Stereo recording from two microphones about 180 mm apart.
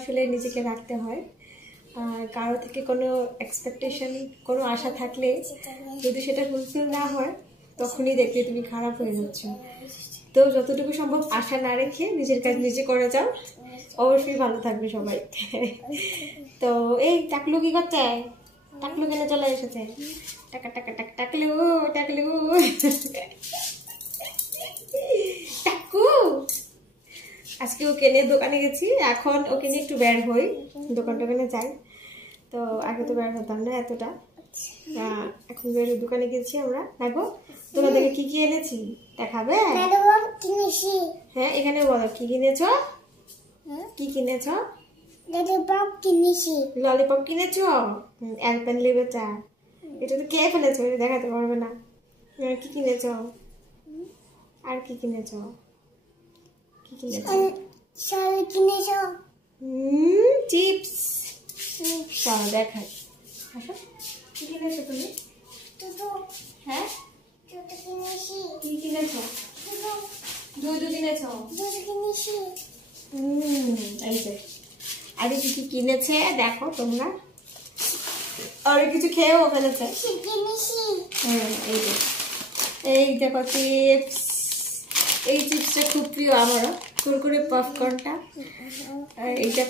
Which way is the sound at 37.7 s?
15° right (ahead or behind).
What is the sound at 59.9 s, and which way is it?
A woman's voice, 20° right (ahead or behind).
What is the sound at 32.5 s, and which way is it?
A woman's voice, 15° right (ahead or behind).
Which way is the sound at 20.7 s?
15° right (ahead or behind).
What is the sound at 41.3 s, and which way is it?
A woman's voice, 15° right (ahead or behind).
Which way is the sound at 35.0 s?
15° right (ahead or behind).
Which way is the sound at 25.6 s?
15° right (ahead or behind).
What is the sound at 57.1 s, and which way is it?
Child singing, 15° left (ahead or behind).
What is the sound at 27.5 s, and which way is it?
A woman's voice, 15° right (ahead or behind).